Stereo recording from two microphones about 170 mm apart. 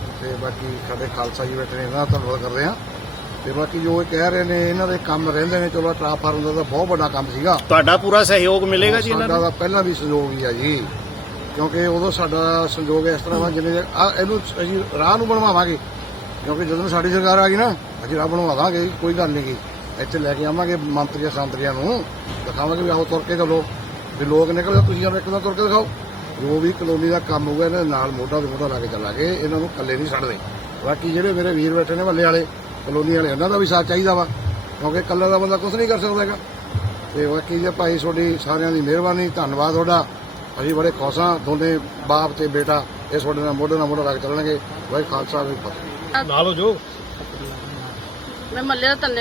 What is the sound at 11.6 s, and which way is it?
Speech, 20° right (ahead or behind).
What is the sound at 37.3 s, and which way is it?
Speech, 25° right (ahead or behind).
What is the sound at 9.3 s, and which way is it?
Speech, 25° right (ahead or behind).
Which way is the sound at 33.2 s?
20° right (ahead or behind).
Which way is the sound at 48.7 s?
Centre (ahead or behind).